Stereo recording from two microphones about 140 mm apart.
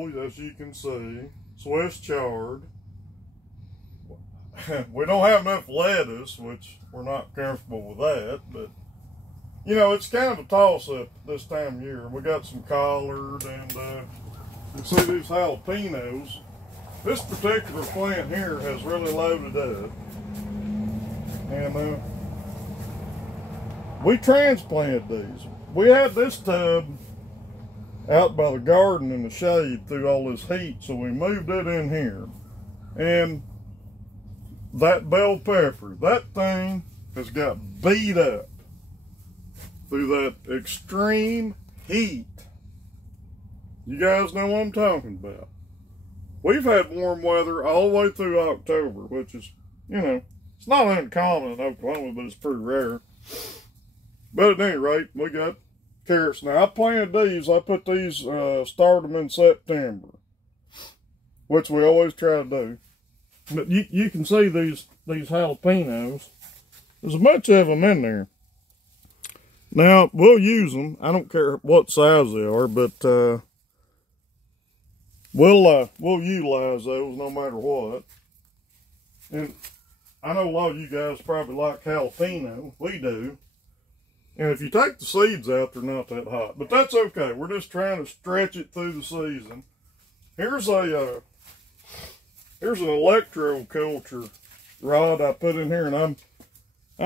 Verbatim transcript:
As you can see, Swiss chard. We don't have enough lettuce, which we're not comfortable with that, but you know, it's kind of a toss-up this time of year. We got some collard, and uh, you can see these jalapenos. This particular plant here has really loaded up, and uh, we transplanted these. We had this tub out by the garden in the shade through all this heat, so we moved it in here. And that bell pepper, that thing has got beat up through that extreme heat. You guys know what I'm talking about. We've had warm weather all the way through October, which is, you know, it's not uncommon in Oklahoma, but it's pretty rare. But at any rate, we got carrots. Now, I planted these. I put these, uh, started them in September, which we always try to do. But you, you can see these, these jalapenos. There's a bunch of them in there. Now, we'll use them. I don't care what size they are, but uh, we'll, uh, we'll utilize those no matter what. And I know a lot of you guys probably like jalapeno. We do. And if you take the seeds out, they're not that hot. But that's okay. We're just trying to stretch it through the season. Here's a uh, here's an electroculture rod I put in here, and I'm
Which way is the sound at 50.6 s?
Centre (ahead or behind).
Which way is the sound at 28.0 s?
30° left (ahead or behind).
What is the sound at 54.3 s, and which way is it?
A man's voice, 10° left (ahead or behind).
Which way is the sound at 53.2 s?
Centre (ahead or behind).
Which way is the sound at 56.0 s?
35° left (ahead or behind).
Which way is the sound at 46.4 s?
10° right (ahead or behind).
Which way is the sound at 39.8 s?
Centre (ahead or behind).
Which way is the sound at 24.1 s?
25° left (ahead or behind).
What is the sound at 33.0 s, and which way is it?
Speech, 20° left (ahead or behind).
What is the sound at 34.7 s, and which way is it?
Speech, 15° left (ahead or behind).